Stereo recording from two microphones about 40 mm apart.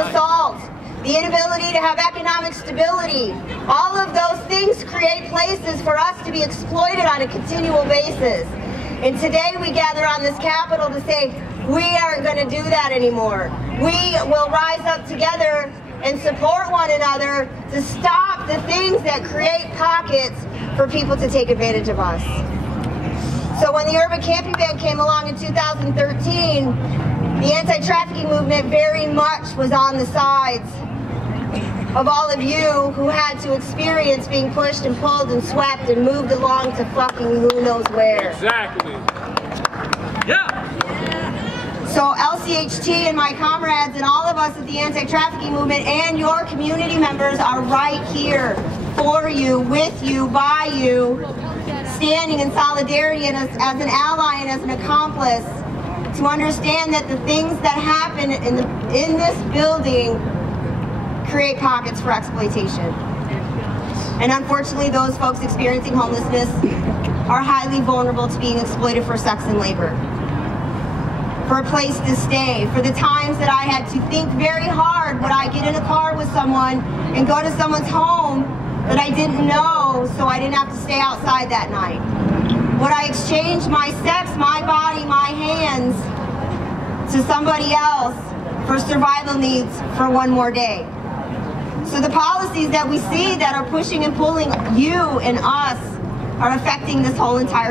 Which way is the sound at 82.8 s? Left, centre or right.
Centre.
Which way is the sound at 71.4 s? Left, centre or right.
Left.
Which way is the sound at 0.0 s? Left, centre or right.
Left.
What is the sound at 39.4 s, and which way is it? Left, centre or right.
Run, left.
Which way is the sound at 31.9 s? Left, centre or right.
Left.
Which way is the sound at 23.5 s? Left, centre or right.
Left.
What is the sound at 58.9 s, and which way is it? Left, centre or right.
A woman's voice, left.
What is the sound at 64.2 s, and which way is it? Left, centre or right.
A woman's voice, left.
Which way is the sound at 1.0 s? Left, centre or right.
Left.